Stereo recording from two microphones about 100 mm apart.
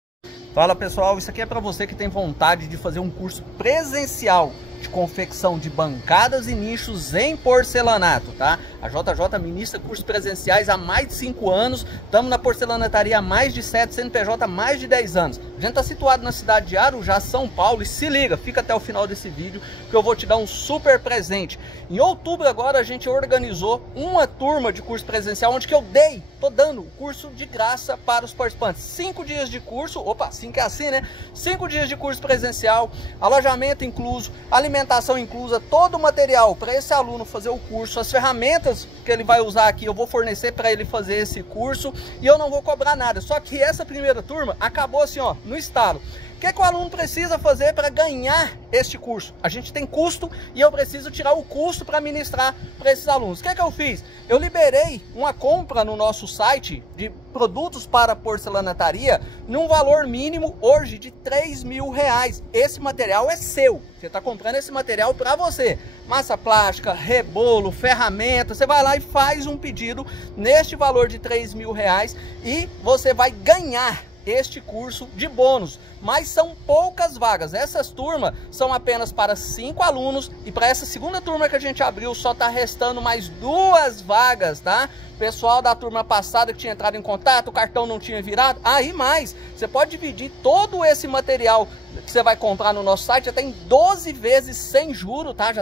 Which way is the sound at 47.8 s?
45° left (ahead or behind).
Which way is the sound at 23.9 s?
55° left (ahead or behind).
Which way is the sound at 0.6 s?
30° left (ahead or behind).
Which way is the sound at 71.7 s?
40° left (ahead or behind).